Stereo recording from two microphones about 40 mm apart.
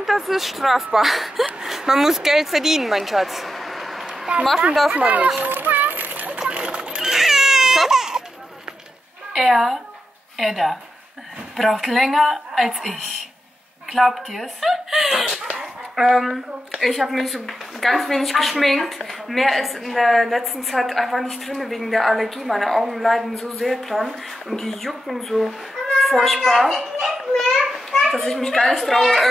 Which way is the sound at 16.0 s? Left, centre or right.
Centre.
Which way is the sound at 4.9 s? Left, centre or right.
Right.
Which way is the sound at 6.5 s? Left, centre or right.
Right.